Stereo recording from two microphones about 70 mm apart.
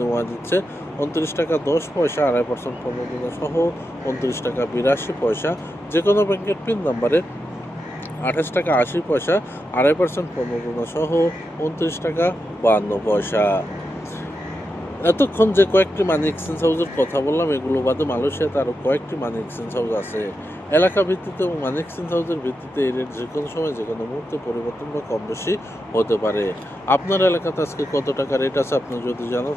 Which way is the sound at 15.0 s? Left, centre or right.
Left.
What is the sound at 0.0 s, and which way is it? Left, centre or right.
Speech, left.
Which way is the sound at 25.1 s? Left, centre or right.
Left.